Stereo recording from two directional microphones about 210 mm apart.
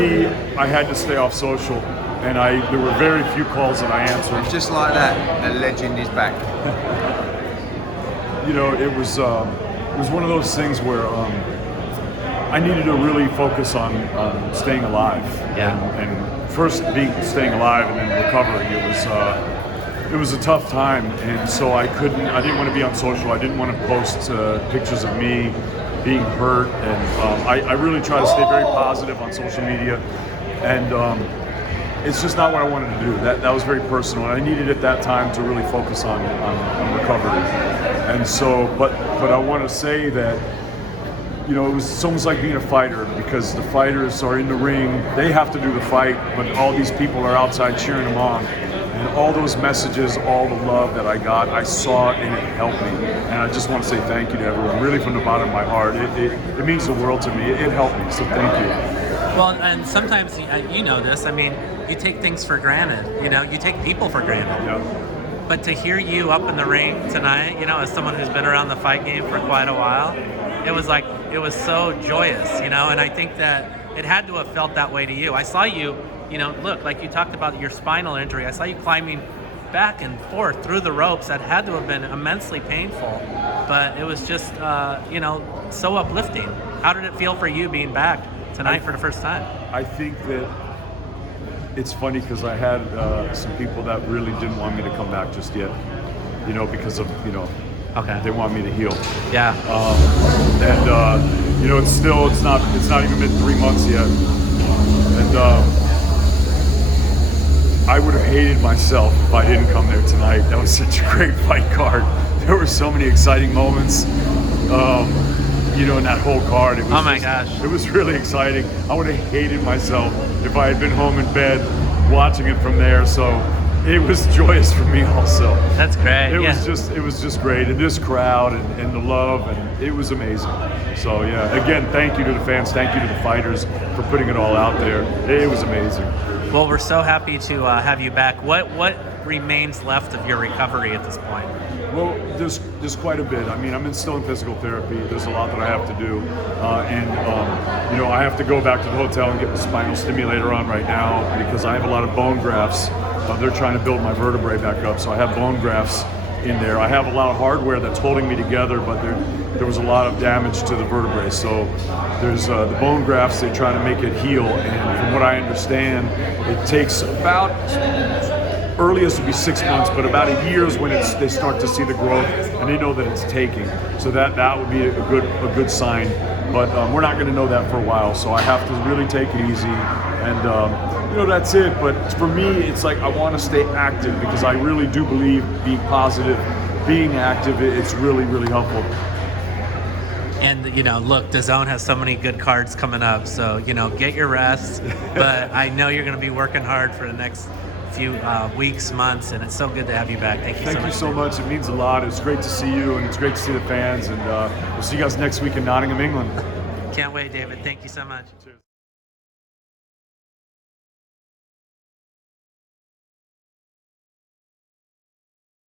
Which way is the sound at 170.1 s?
5° right (ahead or behind).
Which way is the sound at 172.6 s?
5° right (ahead or behind).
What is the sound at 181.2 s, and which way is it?
Speech, 5° right (ahead or behind).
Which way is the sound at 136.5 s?
15° right (ahead or behind).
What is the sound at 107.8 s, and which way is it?
A man's voice, 5° right (ahead or behind).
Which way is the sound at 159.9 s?
5° right (ahead or behind).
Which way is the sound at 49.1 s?
Centre (ahead or behind).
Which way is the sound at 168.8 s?
5° right (ahead or behind).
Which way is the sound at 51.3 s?
5° right (ahead or behind).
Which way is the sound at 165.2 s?
5° right (ahead or behind).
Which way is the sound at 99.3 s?
10° right (ahead or behind).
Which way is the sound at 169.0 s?
15° left (ahead or behind).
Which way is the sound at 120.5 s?
5° right (ahead or behind).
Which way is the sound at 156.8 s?
5° right (ahead or behind).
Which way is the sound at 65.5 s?
15° right (ahead or behind).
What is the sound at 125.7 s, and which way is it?
Speech, 5° right (ahead or behind).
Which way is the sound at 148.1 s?
5° right (ahead or behind).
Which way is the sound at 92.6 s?
10° right (ahead or behind).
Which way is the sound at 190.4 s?
20° right (ahead or behind).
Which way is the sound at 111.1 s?
Centre (ahead or behind).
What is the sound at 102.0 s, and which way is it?
Speech, 5° right (ahead or behind).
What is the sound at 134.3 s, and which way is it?
Speech, 5° right (ahead or behind).